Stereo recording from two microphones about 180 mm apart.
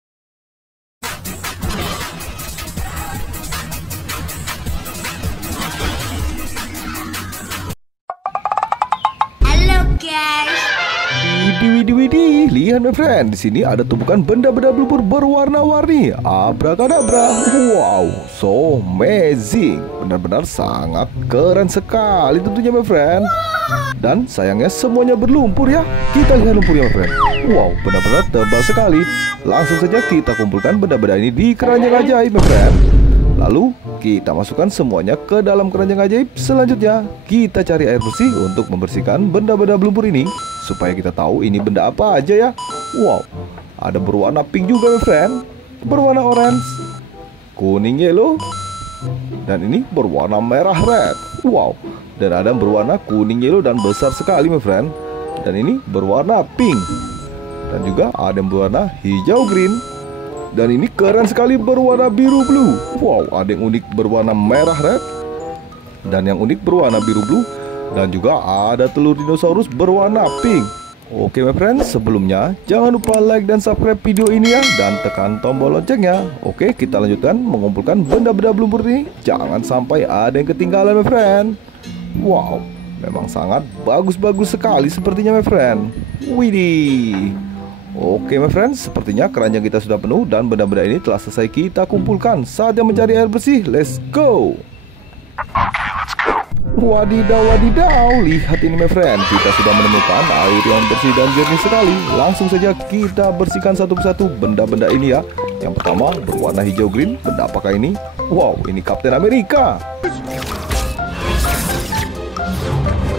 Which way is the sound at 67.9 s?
50° right (ahead or behind).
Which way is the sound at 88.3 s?
55° right (ahead or behind).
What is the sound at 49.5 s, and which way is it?
Speech, 50° right (ahead or behind).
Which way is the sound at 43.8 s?
55° right (ahead or behind).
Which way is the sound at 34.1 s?
50° right (ahead or behind).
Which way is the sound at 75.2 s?
50° right (ahead or behind).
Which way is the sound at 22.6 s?
55° right (ahead or behind).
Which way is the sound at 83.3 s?
55° right (ahead or behind).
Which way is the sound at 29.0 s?
Centre (ahead or behind).